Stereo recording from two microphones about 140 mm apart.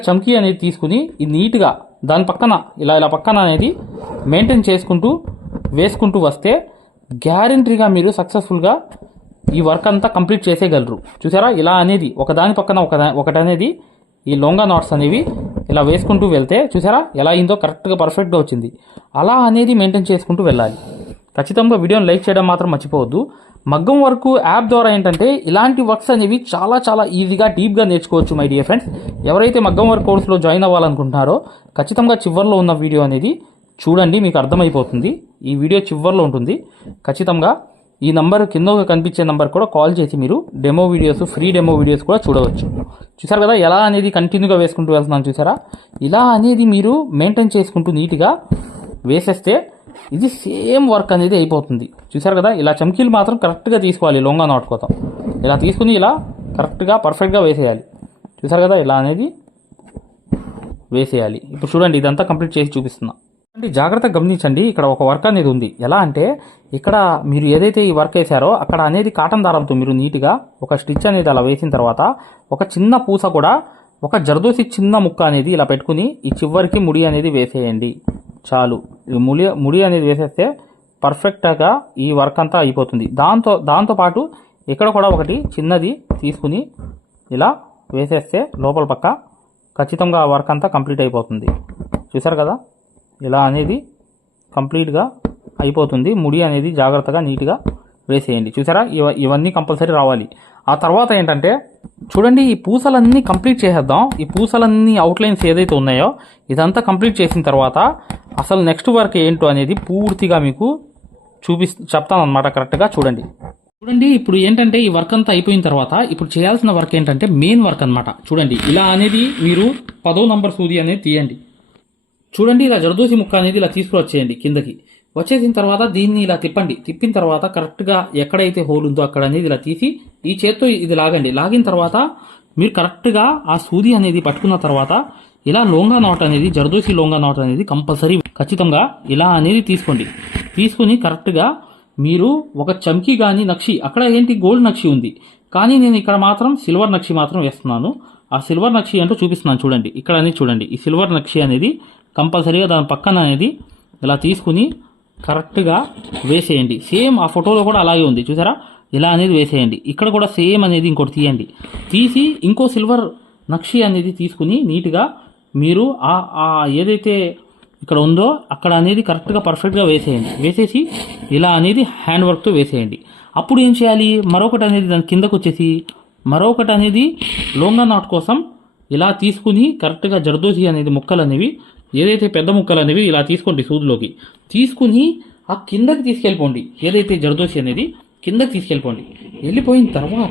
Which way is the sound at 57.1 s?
35° left (ahead or behind).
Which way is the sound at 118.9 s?
60° left (ahead or behind).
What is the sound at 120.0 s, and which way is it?
Speech, 70° left (ahead or behind).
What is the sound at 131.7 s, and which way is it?
Speech, 35° left (ahead or behind).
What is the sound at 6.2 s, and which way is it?
Speech, 45° left (ahead or behind).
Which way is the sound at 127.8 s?
45° left (ahead or behind).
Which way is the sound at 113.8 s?
65° left (ahead or behind).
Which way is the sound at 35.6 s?
25° left (ahead or behind).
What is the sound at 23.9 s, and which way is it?
Speech, 25° left (ahead or behind).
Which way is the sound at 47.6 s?
30° left (ahead or behind).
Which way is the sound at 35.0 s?
30° right (ahead or behind).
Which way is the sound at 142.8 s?
40° left (ahead or behind).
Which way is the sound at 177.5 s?
50° left (ahead or behind).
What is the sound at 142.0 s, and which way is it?
Speech, 35° left (ahead or behind).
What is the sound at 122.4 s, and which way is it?
Speech, 50° left (ahead or behind).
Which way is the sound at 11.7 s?
45° left (ahead or behind).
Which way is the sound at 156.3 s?
60° left (ahead or behind).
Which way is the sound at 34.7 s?
15° left (ahead or behind).